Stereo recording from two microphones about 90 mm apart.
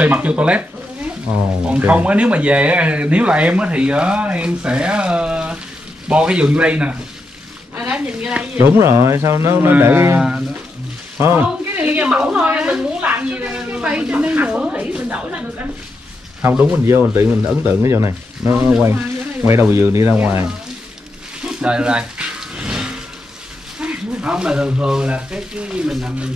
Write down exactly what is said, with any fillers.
mặc vô toilet. Oh, còn okay. Không á, nếu mà về nếu là em á thì á em sẽ uh, bo cái giường vô đây nè. À, đó, nhìn vô đây gì? Đúng rồi, sao nó nó để không? Không, cái này cái mẫu thôi, mình muốn làm gì là bay trên đây nữa thì mình đổi là được anh. Không đúng, mình vô mình tự mình ấn tượng cái chỗ này, nó, nó quay quay đầu giường đi ra ngoài. Đây đây. Không mà thường thường là cái cái mình làm mình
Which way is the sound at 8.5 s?
25° right (ahead or behind).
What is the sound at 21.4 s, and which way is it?
Music, 10° right (ahead or behind).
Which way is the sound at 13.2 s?
15° right (ahead or behind).